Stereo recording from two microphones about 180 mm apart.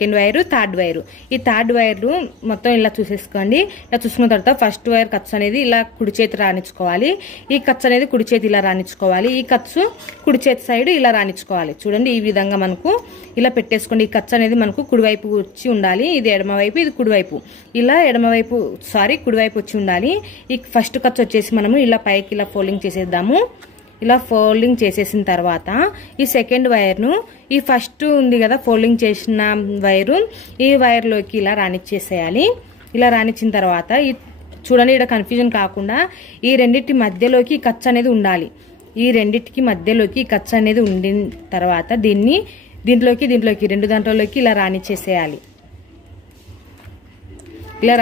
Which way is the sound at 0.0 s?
45° left (ahead or behind).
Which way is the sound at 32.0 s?
45° left (ahead or behind).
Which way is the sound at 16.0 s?
45° left (ahead or behind).